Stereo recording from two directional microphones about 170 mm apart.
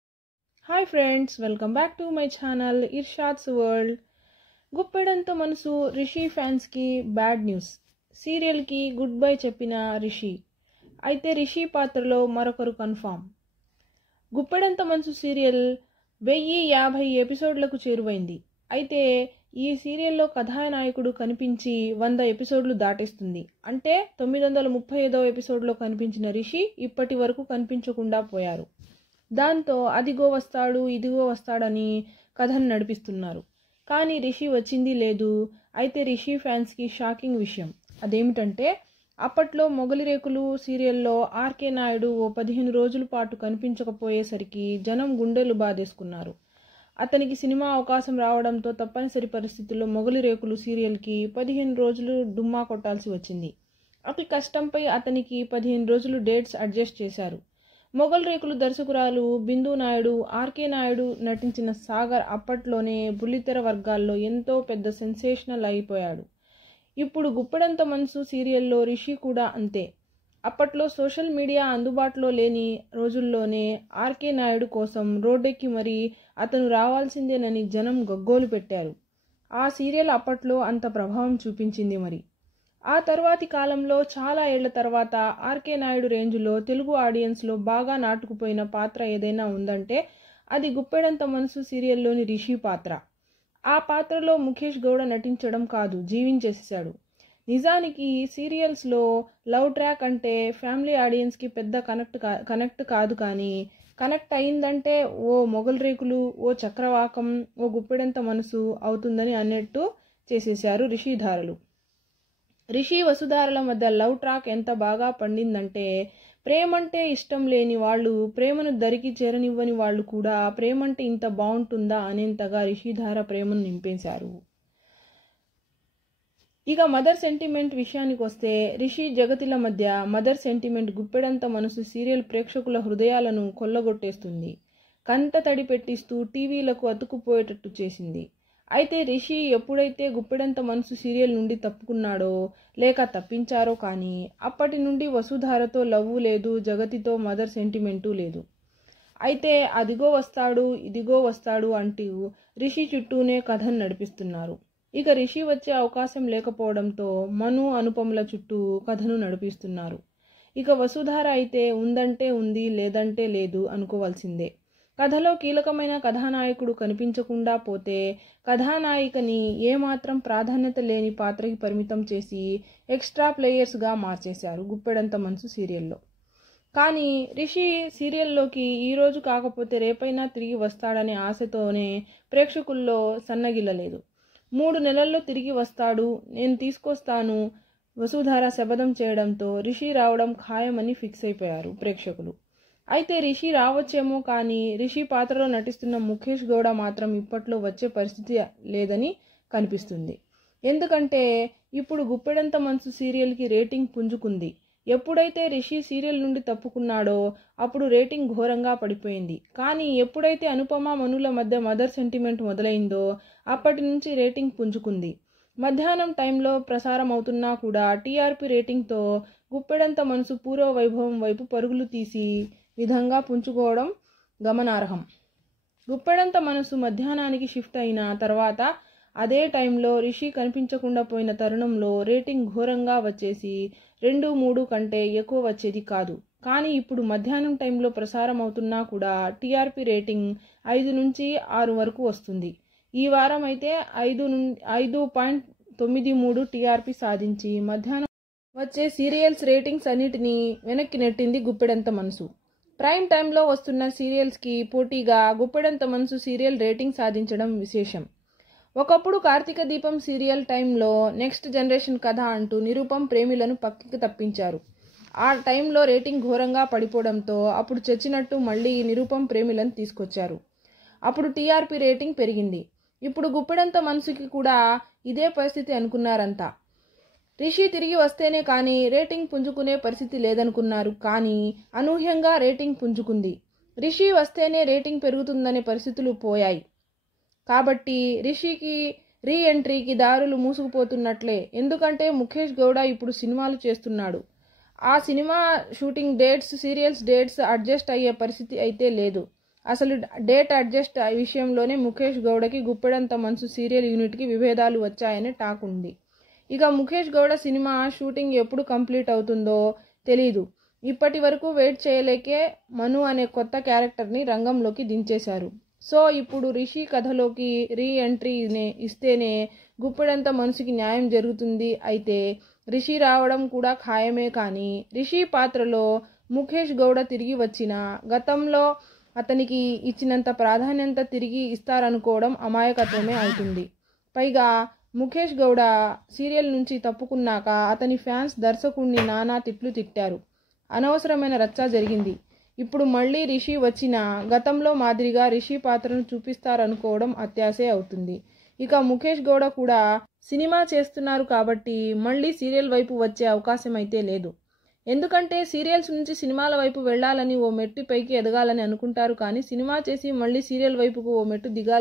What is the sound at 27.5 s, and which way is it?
Speech, 15° right (ahead or behind).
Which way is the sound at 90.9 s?
15° right (ahead or behind).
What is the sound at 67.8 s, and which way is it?
Speech, 15° right (ahead or behind).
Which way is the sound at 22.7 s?
40° right (ahead or behind).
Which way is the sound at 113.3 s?
15° right (ahead or behind).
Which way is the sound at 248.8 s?
15° right (ahead or behind).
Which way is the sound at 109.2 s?
15° right (ahead or behind).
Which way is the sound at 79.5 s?
20° right (ahead or behind).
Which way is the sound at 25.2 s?
35° right (ahead or behind).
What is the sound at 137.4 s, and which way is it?
Speech, 15° right (ahead or behind).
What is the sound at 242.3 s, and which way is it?
Speech, 35° right (ahead or behind).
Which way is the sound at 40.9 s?
15° right (ahead or behind).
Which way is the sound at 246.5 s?
15° right (ahead or behind).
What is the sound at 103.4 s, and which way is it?
A woman's voice, 15° right (ahead or behind).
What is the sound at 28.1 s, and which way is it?
Speech, 35° right (ahead or behind).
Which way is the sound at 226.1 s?
15° right (ahead or behind).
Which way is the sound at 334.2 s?
15° right (ahead or behind).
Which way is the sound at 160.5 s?
15° right (ahead or behind).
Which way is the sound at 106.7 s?
45° right (ahead or behind).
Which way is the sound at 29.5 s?
15° right (ahead or behind).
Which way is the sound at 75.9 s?
15° right (ahead or behind).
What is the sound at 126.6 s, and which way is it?
Speech, 15° right (ahead or behind).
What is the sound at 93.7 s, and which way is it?
A woman's voice, 15° right (ahead or behind).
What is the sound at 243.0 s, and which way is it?
Speech, 15° right (ahead or behind).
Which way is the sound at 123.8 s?
20° right (ahead or behind).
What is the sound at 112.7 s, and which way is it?
A woman's voice, 15° right (ahead or behind).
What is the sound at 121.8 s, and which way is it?
Speech, 15° right (ahead or behind).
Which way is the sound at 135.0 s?
15° right (ahead or behind).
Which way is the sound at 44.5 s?
10° right (ahead or behind).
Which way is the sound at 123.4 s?
35° right (ahead or behind).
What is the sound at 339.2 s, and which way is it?
A woman's voice, 15° right (ahead or behind).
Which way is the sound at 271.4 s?
15° right (ahead or behind).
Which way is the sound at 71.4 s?
15° right (ahead or behind).